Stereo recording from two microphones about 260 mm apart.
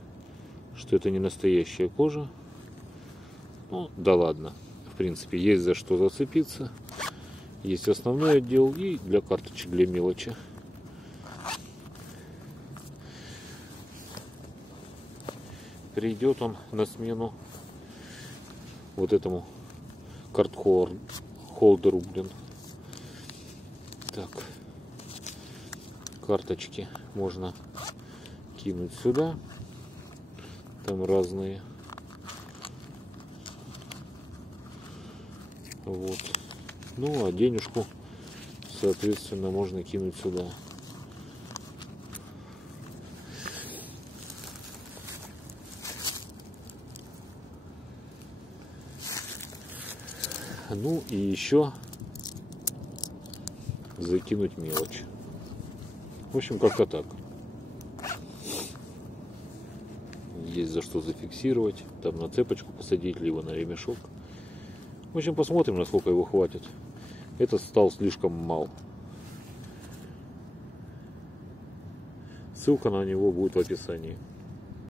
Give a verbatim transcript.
что это не настоящая кожа. Ну, да ладно. В принципе, есть за что зацепиться. Есть основной отдел и для карточек, для мелочи. Придет он на смену вот этому карт-холдеру, блин. Так, карточки можно кинуть сюда. Там разные. Вот. Ну, а денежку, соответственно, можно кинуть сюда. Ну и еще закинуть мелочь. В общем, как-то так. Есть за что зафиксировать. Там на цепочку посадить, либо на ремешок. В общем, посмотрим, насколько его хватит. Этот стал слишком мал. Ссылка на него будет в описании.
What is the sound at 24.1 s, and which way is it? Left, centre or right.
Speech, centre.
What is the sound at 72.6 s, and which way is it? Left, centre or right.
Speech, centre.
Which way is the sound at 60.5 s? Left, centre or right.
Centre.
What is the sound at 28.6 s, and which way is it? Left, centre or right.
Speech, centre.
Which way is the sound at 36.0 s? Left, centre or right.
Left.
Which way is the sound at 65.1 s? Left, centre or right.
Centre.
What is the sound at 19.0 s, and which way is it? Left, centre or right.
Speech, centre.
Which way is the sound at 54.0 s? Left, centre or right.
Centre.